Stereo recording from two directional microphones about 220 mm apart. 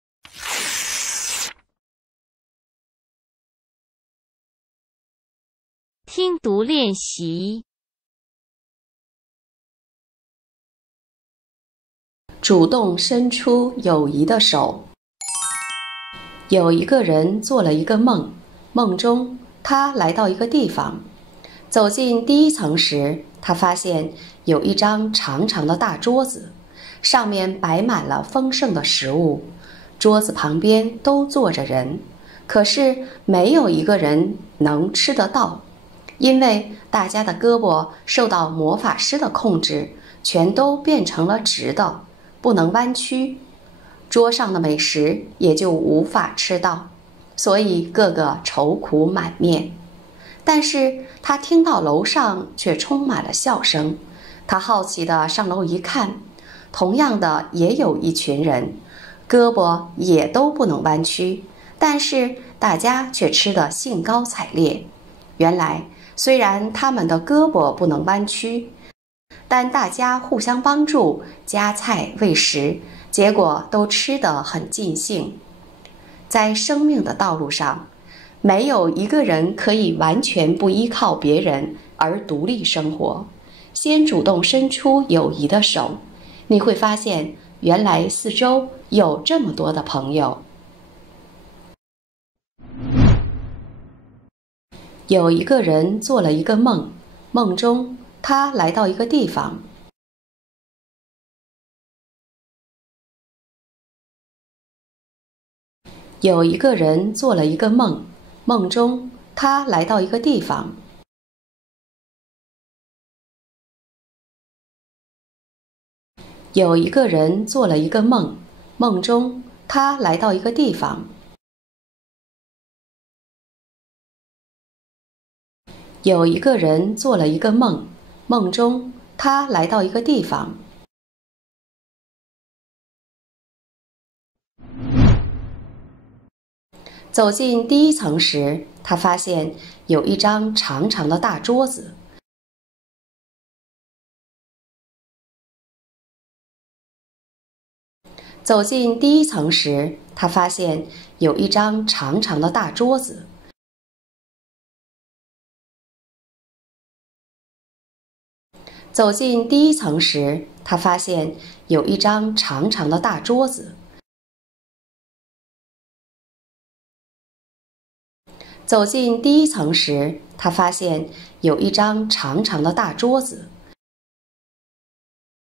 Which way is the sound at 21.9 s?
15° right (ahead or behind).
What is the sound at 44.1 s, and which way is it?
A woman's voice, 15° right (ahead or behind).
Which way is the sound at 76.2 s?
15° right (ahead or behind).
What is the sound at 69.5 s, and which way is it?
A woman's voice, 15° right (ahead or behind).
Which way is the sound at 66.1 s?
15° right (ahead or behind).